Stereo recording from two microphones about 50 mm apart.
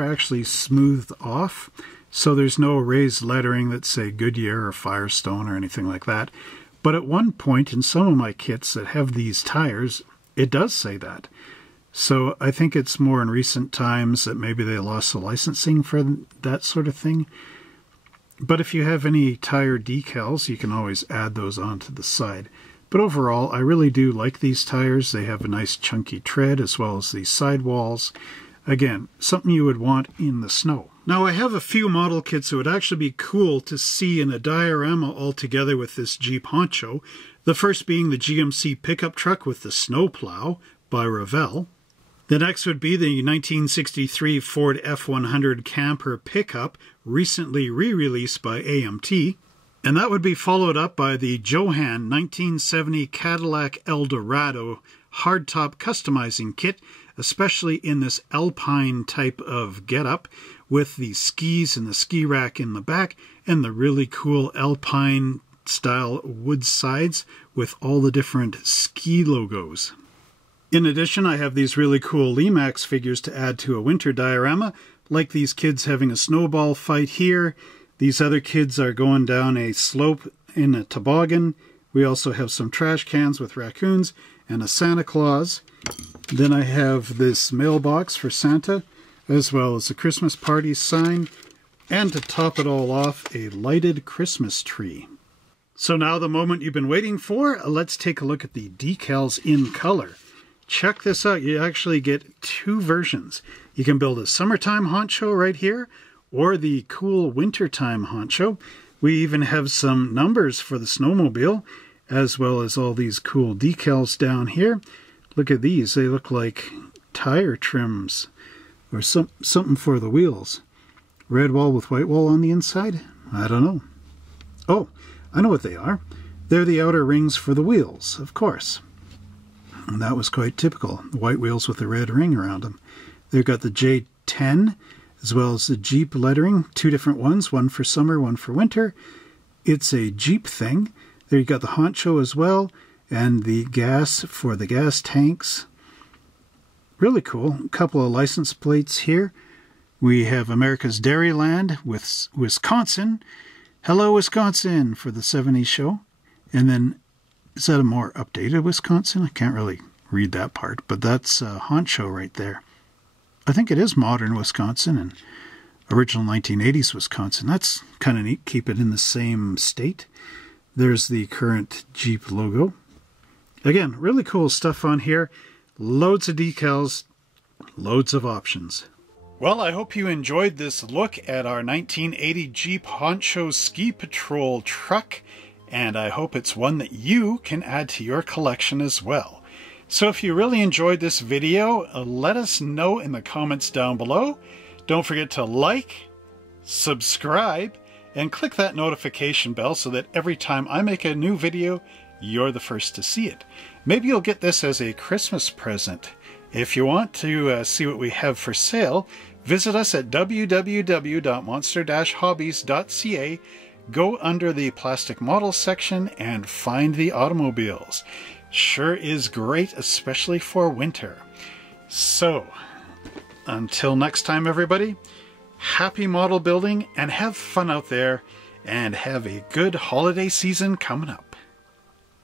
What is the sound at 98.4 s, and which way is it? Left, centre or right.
Speech, left.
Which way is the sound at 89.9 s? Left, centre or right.
Centre.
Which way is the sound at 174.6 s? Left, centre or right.
Left.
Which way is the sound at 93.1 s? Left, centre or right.
Centre.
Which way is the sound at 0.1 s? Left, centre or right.
Centre.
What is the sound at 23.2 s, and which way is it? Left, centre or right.
Speech, left.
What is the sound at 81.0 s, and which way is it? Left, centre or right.
Speech, centre.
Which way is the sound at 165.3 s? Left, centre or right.
Centre.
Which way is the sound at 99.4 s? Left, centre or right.
Centre.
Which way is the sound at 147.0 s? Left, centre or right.
Centre.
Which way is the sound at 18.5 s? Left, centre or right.
Left.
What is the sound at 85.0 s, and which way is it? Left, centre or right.
Speech, centre.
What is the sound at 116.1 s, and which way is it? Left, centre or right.
Speech, centre.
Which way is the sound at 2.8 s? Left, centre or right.
Centre.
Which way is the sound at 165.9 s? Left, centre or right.
Centre.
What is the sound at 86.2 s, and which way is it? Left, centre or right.
Speech, centre.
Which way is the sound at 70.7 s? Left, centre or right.
Centre.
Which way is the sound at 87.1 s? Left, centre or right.
Left.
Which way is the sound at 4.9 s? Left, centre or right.
Left.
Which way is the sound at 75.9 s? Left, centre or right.
Centre.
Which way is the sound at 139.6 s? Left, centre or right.
Centre.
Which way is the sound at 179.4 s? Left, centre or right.
Centre.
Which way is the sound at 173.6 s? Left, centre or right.
Left.